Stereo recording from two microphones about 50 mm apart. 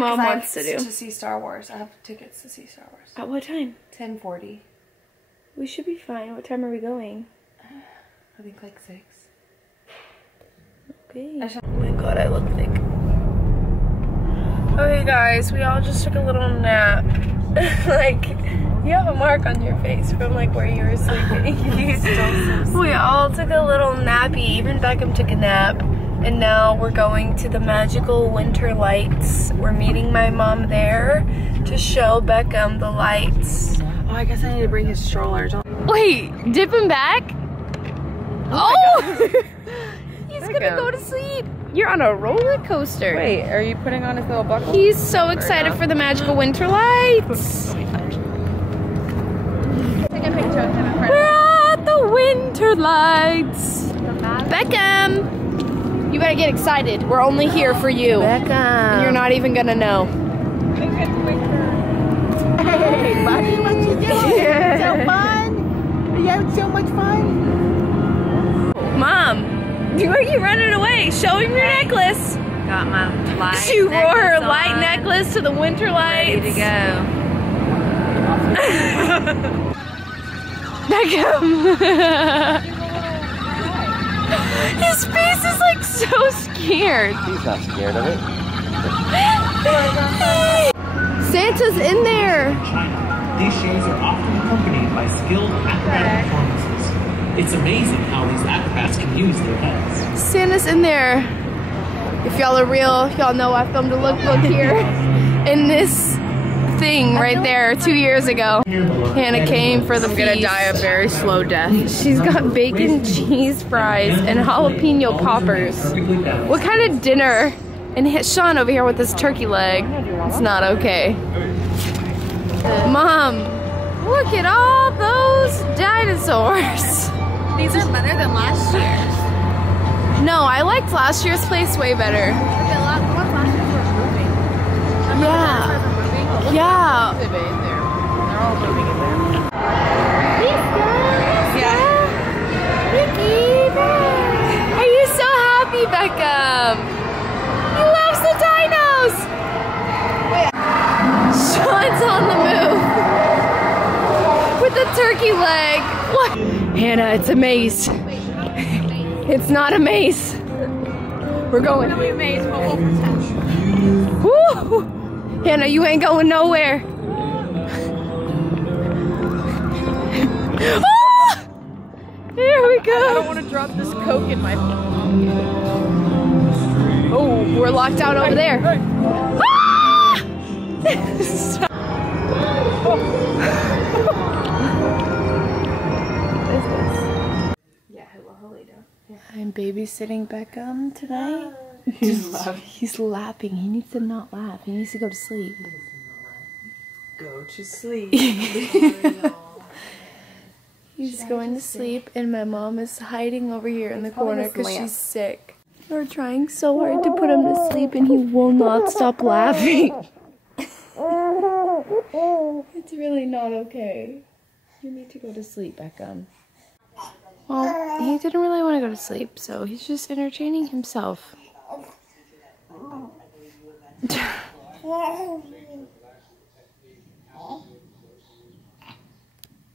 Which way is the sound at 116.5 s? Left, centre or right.
Centre.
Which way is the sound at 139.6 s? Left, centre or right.
Centre.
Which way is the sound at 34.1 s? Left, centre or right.
Right.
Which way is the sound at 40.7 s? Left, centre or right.
Centre.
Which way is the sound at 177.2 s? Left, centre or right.
Centre.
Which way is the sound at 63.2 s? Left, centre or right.
Left.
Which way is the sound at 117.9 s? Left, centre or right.
Centre.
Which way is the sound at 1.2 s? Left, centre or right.
Centre.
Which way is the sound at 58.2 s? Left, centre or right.
Right.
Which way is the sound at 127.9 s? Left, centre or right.
Right.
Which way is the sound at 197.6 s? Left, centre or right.
Centre.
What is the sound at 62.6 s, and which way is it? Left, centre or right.
Baby cry, left.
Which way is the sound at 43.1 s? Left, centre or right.
Right.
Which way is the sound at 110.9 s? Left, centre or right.
Right.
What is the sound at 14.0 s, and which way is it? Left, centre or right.
Speech, centre.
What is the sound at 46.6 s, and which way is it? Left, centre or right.
Speech, centre.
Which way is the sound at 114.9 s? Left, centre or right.
Centre.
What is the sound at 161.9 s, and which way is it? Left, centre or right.
A woman's voice, left.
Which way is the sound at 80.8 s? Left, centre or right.
Centre.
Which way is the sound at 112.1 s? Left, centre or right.
Centre.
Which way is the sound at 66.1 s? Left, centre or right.
Left.